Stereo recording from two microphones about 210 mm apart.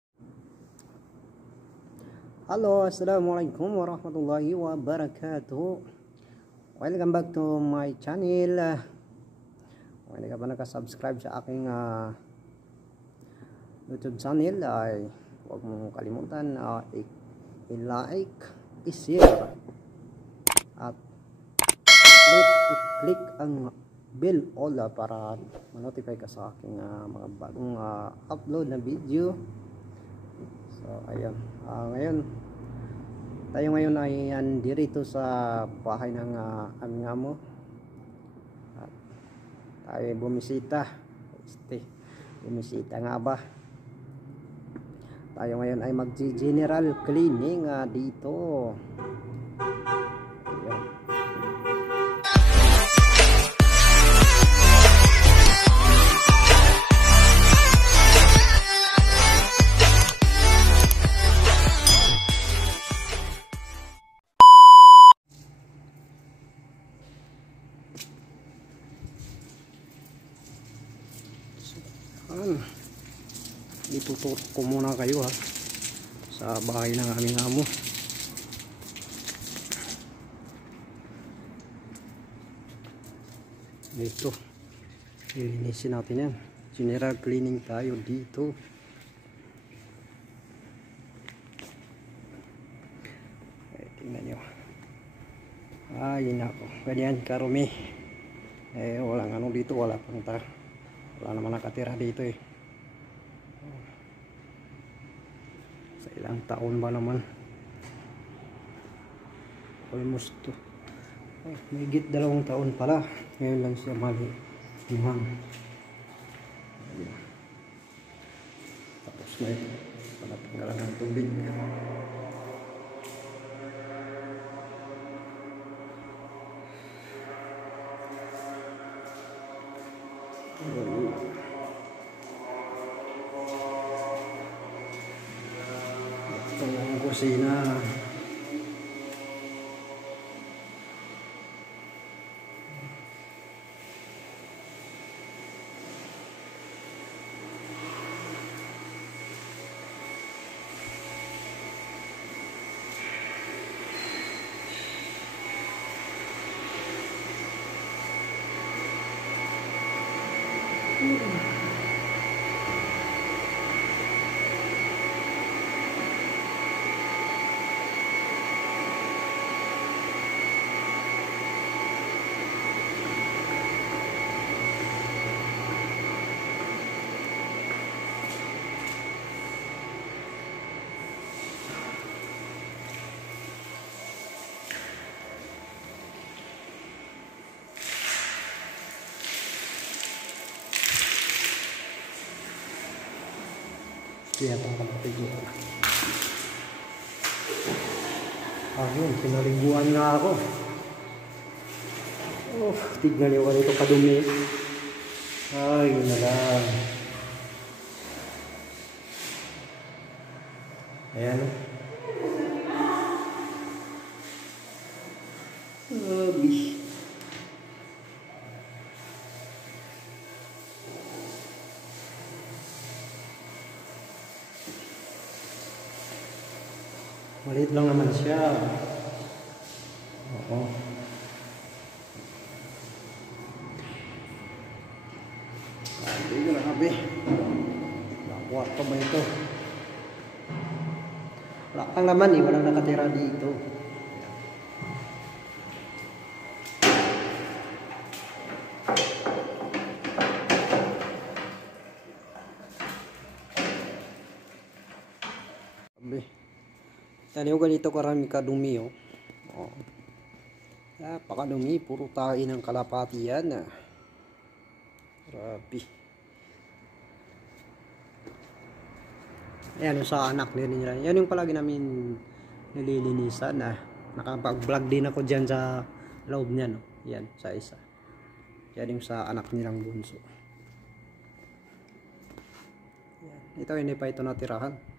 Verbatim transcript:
Halo, assalamualaikum warahmatullahi wabarakatuh. Welcome back to my channel. Kung hindi ka pa nakasubscribe sa aking uh, YouTube channel, ay huwag mong kalimutan uh, i-like, i-share at i-click ang bell all uh, para ma-notify ka sa aking uh, mga bagong uh, upload na video. So ayun, uh, ngayon tayo ngayon ay nandito sa bahay ng uh, aming amo at tayo ay bumisita. Este, bumisita nga ba? Tayo ngayon ay mag-general cleaning uh, dito. Ayun. Ituturo ko muna kayo ha sa bahay ng aming amo. Dito lilinisin natin yan. General cleaning tayo dito. Eh, tingnan nyo. Ay nako, ganyan karumi. Eh walang ano dito, wala pang ta wala naman nakatira dito eh. Sa ilang taon ba naman, almost to oh, may higit dalawang taon pala, ngayon lang siya mali limang. Tapos na ito, panatanggalan ng tubig. Kusina. Lihat ang kapatid ko. Ayun, pinaliguan nga ako. Oh, tignan niyo ka nito kadumi. Ay, yun na lang. Ayan. Oh, bish. Maliit lang naman siya. Oo. Hindi ko na kape. Nakakwarto ba ito? Wala kang laman eh. Walang nakatira dito. Yan yung ganito karami kadumi oh. Oh. Napakadumi, puro tayo ng kalapati yan ah. Grabe. Ayan yung sa anak din nila. Yan yung palagi namin nililinisan ah. Nakapag-vlog din ako dyan sa loob niya no. Yan, sa isa. Yan yung sa anak nilang bunso. Yan. Ito hindi pa ito natirahan.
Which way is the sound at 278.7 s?
Centre (ahead or behind).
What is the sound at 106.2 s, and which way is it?
A man's voice, 10° left (ahead or behind).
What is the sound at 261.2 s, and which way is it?
Speech, centre (ahead or behind).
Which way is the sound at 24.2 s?
Centre (ahead or behind).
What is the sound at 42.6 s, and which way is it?
Speech, 5° left (ahead or behind).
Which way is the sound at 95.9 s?
10° left (ahead or behind).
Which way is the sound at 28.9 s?
20° right (ahead or behind).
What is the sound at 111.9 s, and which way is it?
A man's voice, 10° left (ahead or behind).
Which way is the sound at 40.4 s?
5° left (ahead or behind).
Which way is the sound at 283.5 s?
5° right (ahead or behind).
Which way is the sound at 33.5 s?
5° left (ahead or behind).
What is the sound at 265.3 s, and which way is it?
Speech, 5° left (ahead or behind).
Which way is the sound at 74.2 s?
5° left (ahead or behind).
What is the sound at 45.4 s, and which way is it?
Speech, 5° left (ahead or behind).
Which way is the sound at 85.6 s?
5° left (ahead or behind).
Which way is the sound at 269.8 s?
5° left (ahead or behind).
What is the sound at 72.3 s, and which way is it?
Speech, centre (ahead or behind).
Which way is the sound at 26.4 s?
Centre (ahead or behind).